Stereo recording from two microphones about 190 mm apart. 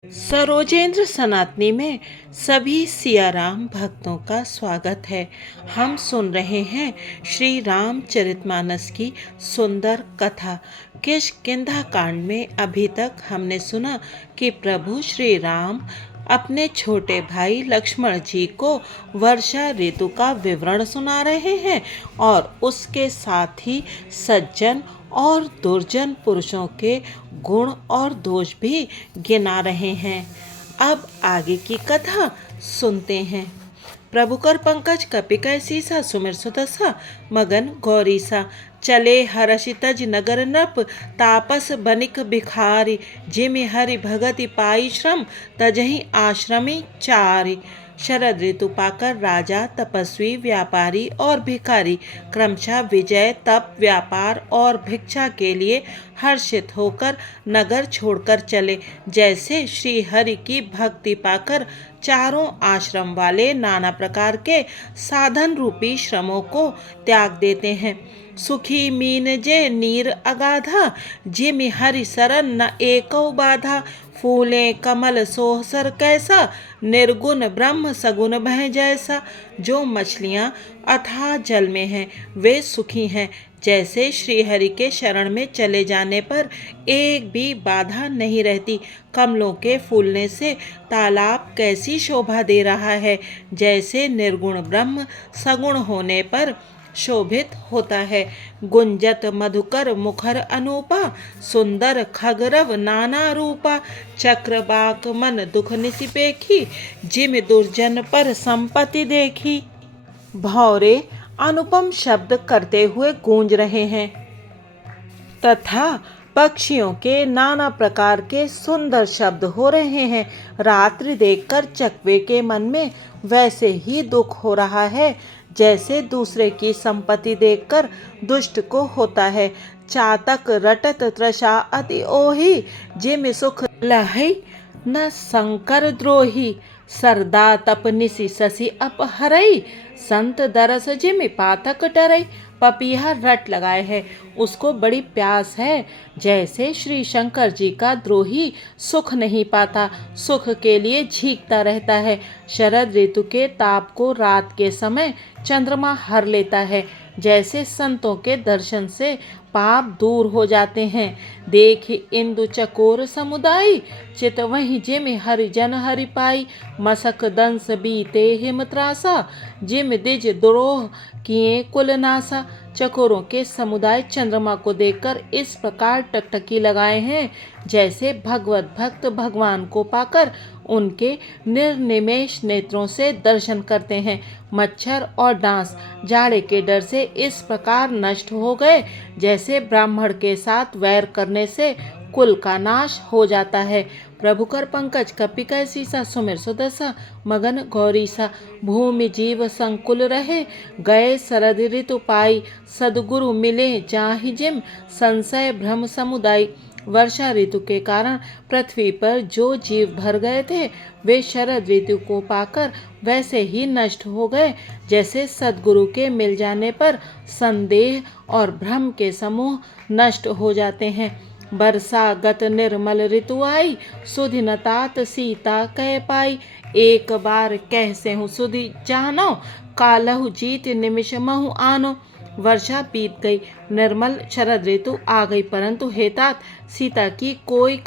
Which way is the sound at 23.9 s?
30° left (ahead or behind).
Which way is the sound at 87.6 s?
40° left (ahead or behind).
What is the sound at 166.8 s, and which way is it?
Speech, 25° left (ahead or behind).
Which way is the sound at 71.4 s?
35° left (ahead or behind).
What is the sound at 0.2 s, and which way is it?
A woman's voice, 30° left (ahead or behind).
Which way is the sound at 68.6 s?
10° right (ahead or behind).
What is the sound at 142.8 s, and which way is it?
Speech, 30° left (ahead or behind).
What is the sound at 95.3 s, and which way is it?
Speech, 40° left (ahead or behind).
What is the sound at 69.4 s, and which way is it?
Speech, 35° left (ahead or behind).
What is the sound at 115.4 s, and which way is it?
A woman's voice, 25° left (ahead or behind).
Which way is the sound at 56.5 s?
40° left (ahead or behind).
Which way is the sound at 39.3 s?
35° left (ahead or behind).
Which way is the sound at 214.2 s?
30° left (ahead or behind).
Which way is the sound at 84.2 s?
40° left (ahead or behind).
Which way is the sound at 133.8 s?
35° left (ahead or behind).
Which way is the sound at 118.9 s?
20° left (ahead or behind).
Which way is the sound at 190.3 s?
30° left (ahead or behind).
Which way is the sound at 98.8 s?
10° right (ahead or behind).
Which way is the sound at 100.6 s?
40° left (ahead or behind).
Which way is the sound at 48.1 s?
40° left (ahead or behind).